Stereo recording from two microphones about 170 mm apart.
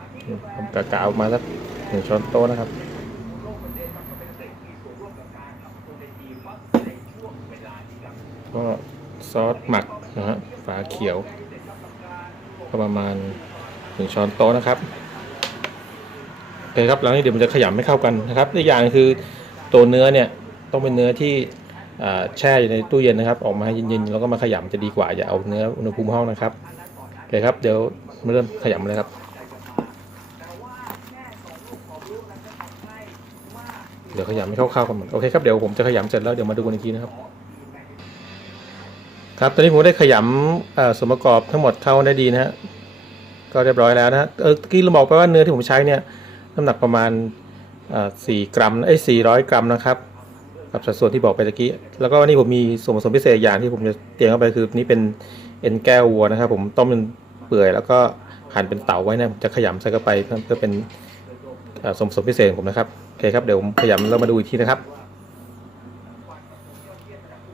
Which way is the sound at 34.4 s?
25° right (ahead or behind).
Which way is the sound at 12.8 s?
35° right (ahead or behind).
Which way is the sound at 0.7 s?
25° right (ahead or behind).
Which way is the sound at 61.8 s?
25° right (ahead or behind).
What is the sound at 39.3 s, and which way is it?
Speech, 25° right (ahead or behind).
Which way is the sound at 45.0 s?
20° right (ahead or behind).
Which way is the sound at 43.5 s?
25° right (ahead or behind).